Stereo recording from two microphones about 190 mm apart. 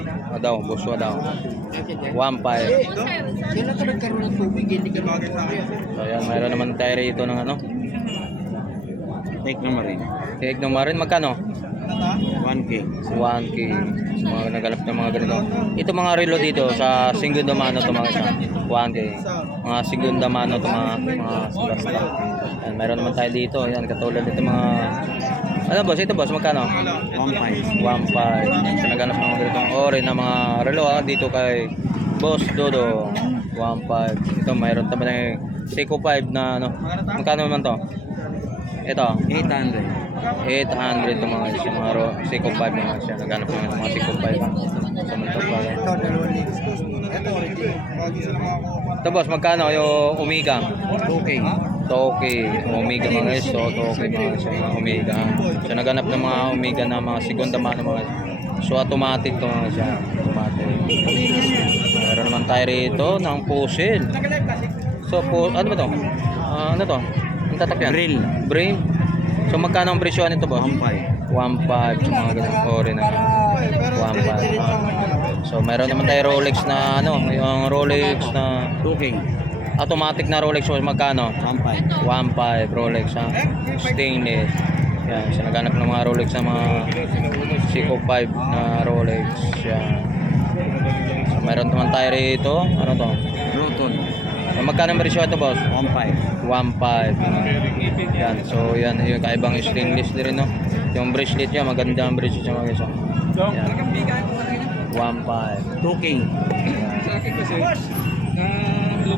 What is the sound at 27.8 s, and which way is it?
Speech, 10° right (ahead or behind).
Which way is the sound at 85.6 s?
5° right (ahead or behind).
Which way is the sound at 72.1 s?
40° left (ahead or behind).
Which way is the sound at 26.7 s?
60° right (ahead or behind).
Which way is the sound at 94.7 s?
5° right (ahead or behind).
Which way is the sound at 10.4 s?
5° right (ahead or behind).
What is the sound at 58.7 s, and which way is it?
A man's voice, centre (ahead or behind).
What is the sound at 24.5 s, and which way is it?
Speech, 10° right (ahead or behind).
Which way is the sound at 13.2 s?
5° right (ahead or behind).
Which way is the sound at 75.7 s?
Centre (ahead or behind).